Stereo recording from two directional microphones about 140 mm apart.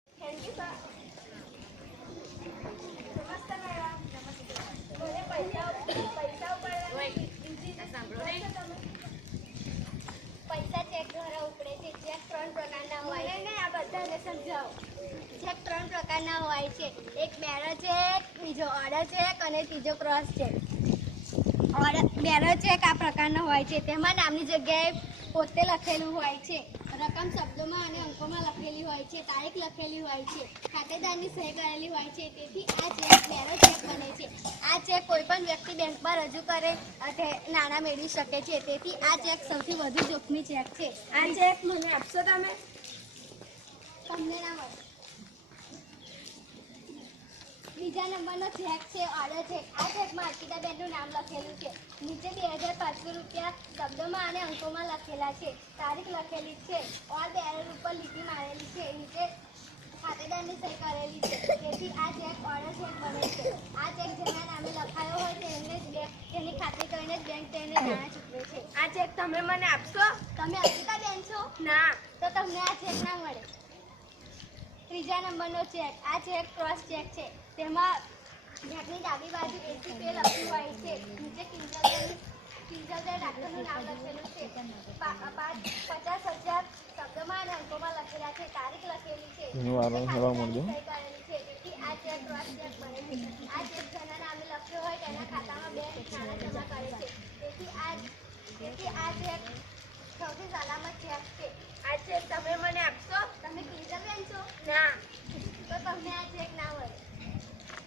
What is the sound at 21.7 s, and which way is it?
A child's voice, centre (ahead or behind).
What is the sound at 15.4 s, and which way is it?
A child's voice, 5° right (ahead or behind).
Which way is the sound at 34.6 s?
15° left (ahead or behind).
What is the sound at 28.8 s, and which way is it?
A woman's voice, 50° left (ahead or behind).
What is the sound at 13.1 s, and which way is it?
Children playing, 5° right (ahead or behind).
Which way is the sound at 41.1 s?
50° right (ahead or behind).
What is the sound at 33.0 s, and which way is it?
Speech, 15° right (ahead or behind).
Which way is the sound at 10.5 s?
5° right (ahead or behind).